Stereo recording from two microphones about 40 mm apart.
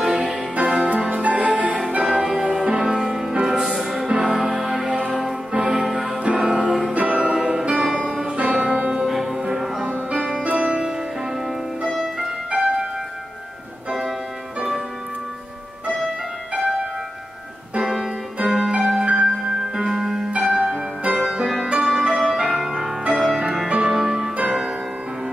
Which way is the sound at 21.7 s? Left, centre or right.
Right.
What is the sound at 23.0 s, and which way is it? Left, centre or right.
Music, right.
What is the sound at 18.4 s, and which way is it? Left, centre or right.
Music, centre.